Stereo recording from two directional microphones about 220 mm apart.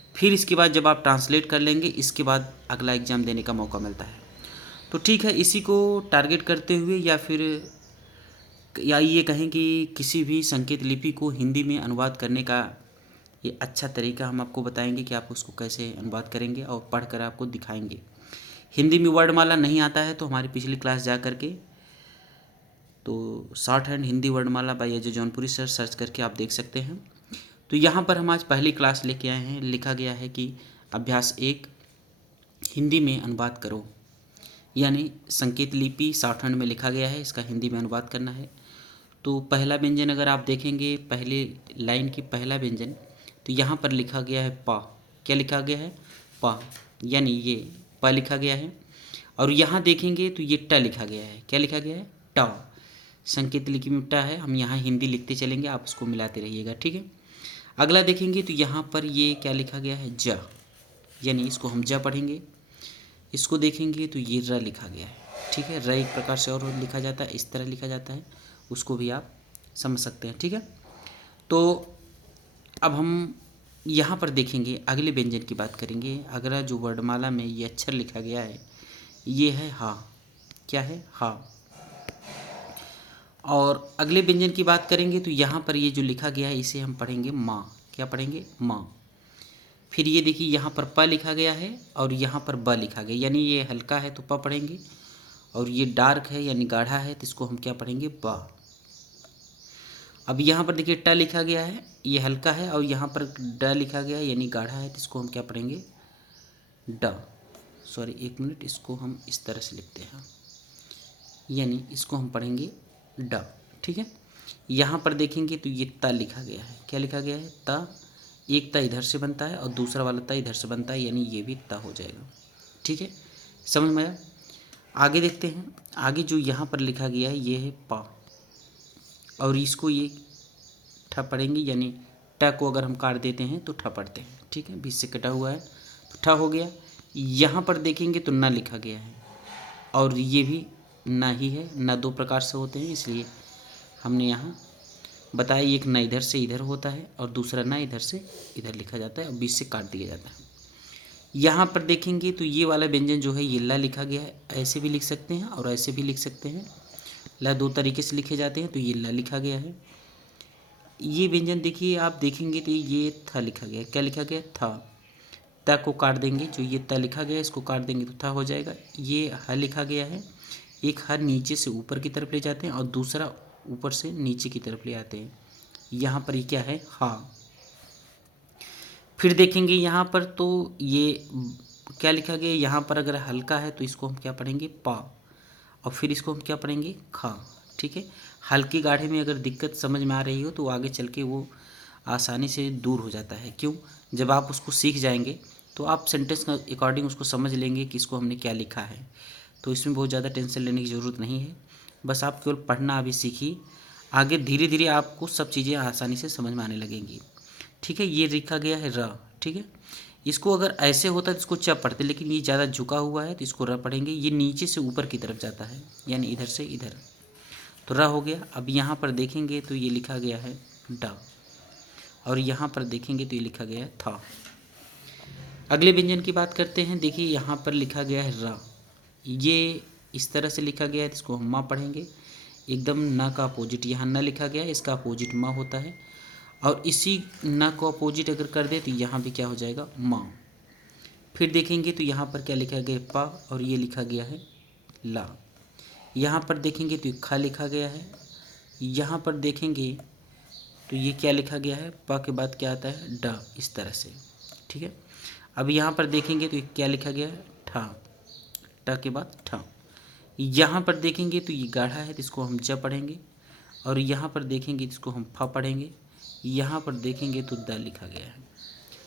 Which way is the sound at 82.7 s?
10° right (ahead or behind).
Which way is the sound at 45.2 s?
20° right (ahead or behind).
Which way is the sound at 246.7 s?
15° right (ahead or behind).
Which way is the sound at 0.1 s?
10° right (ahead or behind).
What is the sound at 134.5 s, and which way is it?
A man's voice, 10° right (ahead or behind).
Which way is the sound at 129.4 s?
10° right (ahead or behind).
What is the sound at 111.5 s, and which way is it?
Speech, 15° right (ahead or behind).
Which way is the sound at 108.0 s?
10° right (ahead or behind).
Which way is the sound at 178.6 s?
10° right (ahead or behind).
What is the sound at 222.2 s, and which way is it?
A man's voice, 5° right (ahead or behind).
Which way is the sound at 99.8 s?
15° right (ahead or behind).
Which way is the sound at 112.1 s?
15° right (ahead or behind).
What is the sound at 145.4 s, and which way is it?
A man's voice, 20° right (ahead or behind).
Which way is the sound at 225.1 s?
20° right (ahead or behind).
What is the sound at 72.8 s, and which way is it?
Speech, 20° right (ahead or behind).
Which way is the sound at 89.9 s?
15° right (ahead or behind).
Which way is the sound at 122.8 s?
20° right (ahead or behind).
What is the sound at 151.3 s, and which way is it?
A man's voice, 15° right (ahead or behind).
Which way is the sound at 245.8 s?
15° right (ahead or behind).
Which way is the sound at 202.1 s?
10° right (ahead or behind).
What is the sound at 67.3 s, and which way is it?
Speech, 15° right (ahead or behind).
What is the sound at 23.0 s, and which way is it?
Speech, 15° right (ahead or behind).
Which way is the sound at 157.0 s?
15° right (ahead or behind).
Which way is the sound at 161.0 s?
15° right (ahead or behind).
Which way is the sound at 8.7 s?
10° right (ahead or behind).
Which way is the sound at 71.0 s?
15° right (ahead or behind).